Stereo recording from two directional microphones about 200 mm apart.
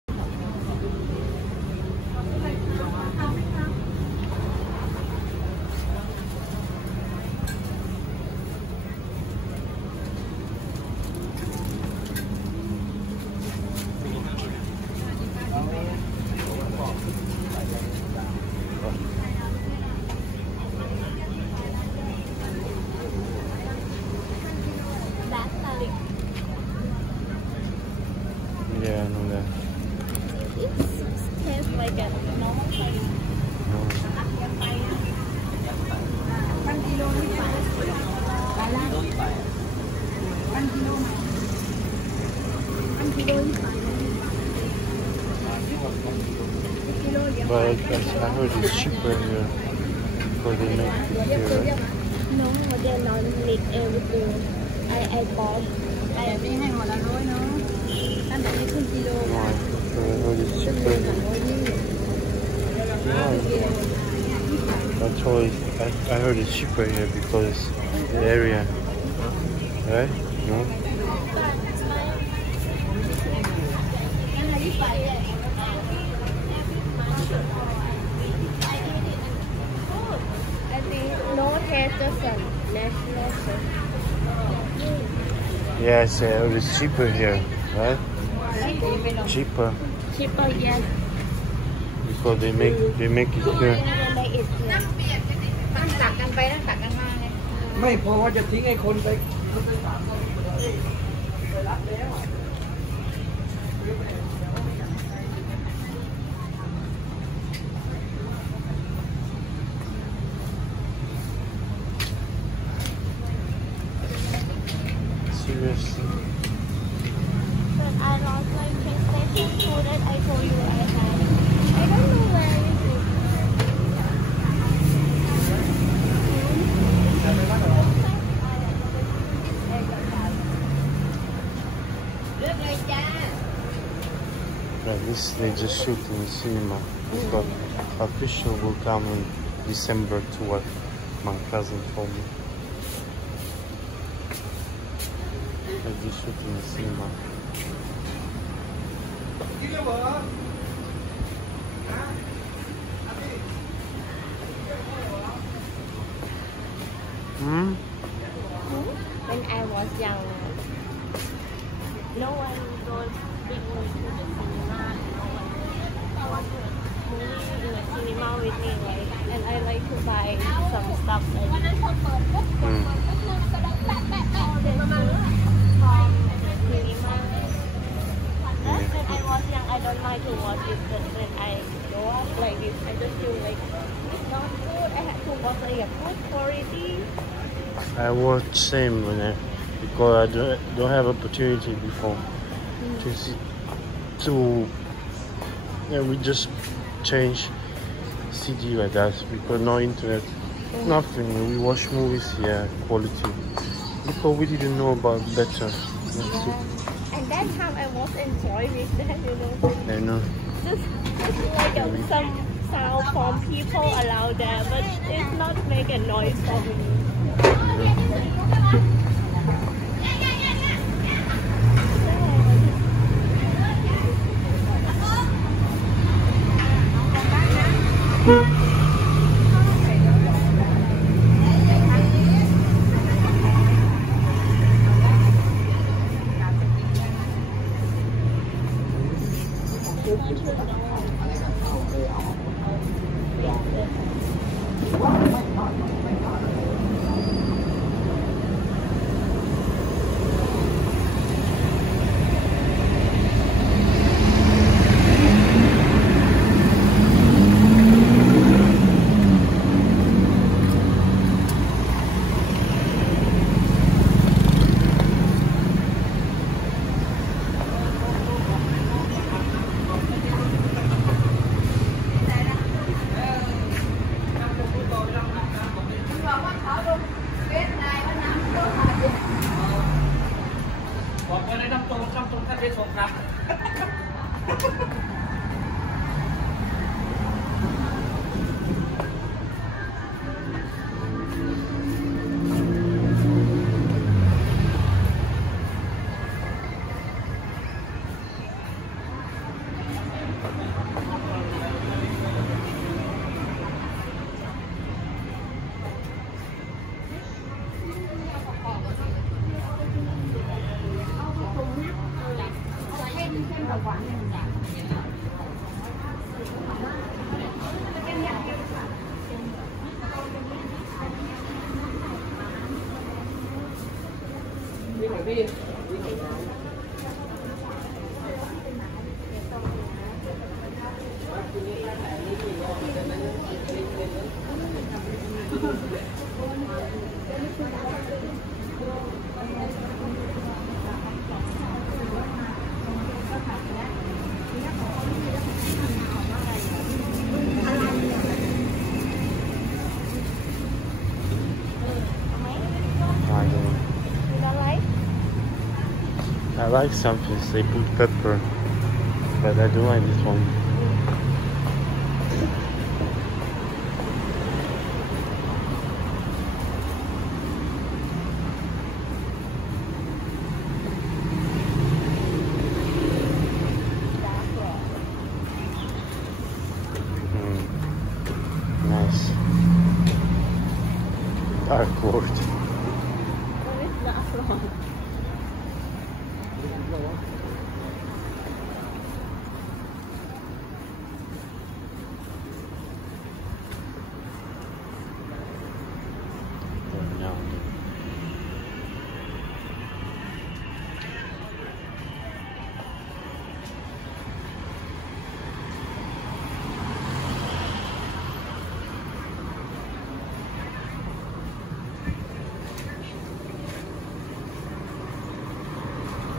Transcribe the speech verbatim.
Yeah, I know that. It tastes like a normal place. But I heard it's cheaper here for the make it here, right? No, they're not make everything. I I bought. I didn't have a roll, no. I'm not making kilo. No, I heard it's cheaper. Yeah. I told you, I I heard it's cheaper here because the area, right? No. Yes, uh, it is cheaper here, right? Cheaper? Cheaper. Cheaper, yes. Because they make they make it here. ไม่พอจะทิ้งให้คนไปSeriously. But I lost my PlayStation two that I told you I had. I don't know where it is. Like this, they just shoot in the cinema. But official will come in December to what my cousin told me. Like they shoot in the cinema. Hmm? When I was young, no one goes big to the cinema. No one wants to movie in the cinema with me, right? And I like to buy some stuff like mm. When I was young, I don't like to watch it, but when I grow up like this, I just feel like it's not good. I have to watch like a good quality. I watch same when I, because I don't, don't have opportunity before mm. to see, to, yeah, we just change C D like that because no internet, mm. nothing. We watch movies, yeah, quality, because we didn't know about better. That's yeah. it. And that's how I was enjoying with that, you know. I know. Just, just like um, some sound from people around there, but it's not make a noise for me. I like some fish, they put pepper, but I don't like this one. Mm. Nice. Dark wood. What is that from?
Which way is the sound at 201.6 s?
15° left (ahead or behind).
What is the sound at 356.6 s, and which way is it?
Vehicle, 20° left (ahead or behind).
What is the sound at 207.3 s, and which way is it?
Speech, 40° left (ahead or behind).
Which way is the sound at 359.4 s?
15° left (ahead or behind).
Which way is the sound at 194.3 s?
15° left (ahead or behind).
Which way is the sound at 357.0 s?
25° left (ahead or behind).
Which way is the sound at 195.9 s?
25° left (ahead or behind).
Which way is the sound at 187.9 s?
15° left (ahead or behind).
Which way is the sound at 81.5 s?
45° left (ahead or behind).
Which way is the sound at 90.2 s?
55° left (ahead or behind).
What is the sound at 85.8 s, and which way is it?
Speech, 15° left (ahead or behind).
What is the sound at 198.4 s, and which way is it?
Speech, 20° left (ahead or behind).